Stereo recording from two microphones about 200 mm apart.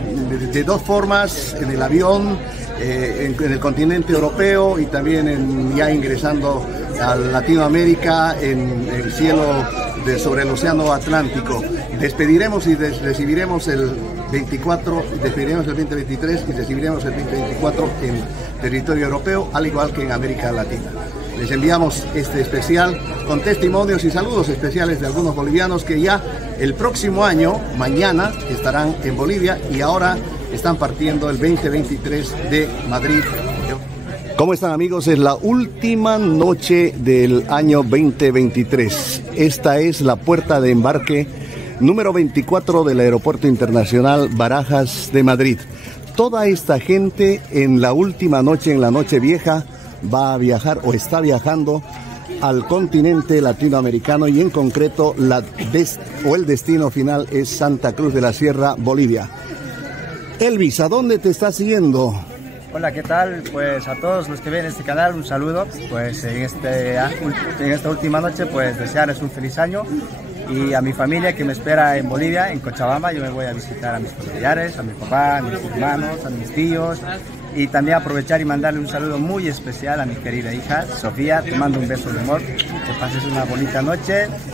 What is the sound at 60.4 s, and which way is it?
Speech, 30° right (ahead or behind).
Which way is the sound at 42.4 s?
Centre (ahead or behind).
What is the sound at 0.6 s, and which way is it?
Speech, centre (ahead or behind).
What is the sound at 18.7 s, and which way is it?
Speech, centre (ahead or behind).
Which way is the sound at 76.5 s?
15° right (ahead or behind).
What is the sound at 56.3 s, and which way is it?
Speech, 15° right (ahead or behind).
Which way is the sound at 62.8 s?
5° right (ahead or behind).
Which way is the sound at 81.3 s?
Centre (ahead or behind).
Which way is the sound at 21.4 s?
Centre (ahead or behind).